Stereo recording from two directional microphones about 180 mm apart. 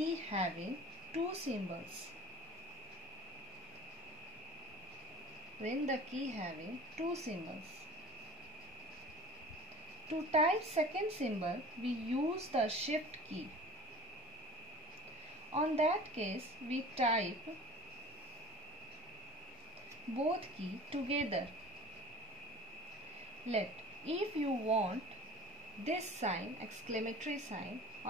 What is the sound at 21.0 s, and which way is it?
A woman's voice, 35° right (ahead or behind).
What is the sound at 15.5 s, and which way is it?
A woman's voice, 35° right (ahead or behind).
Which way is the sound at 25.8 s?
40° right (ahead or behind).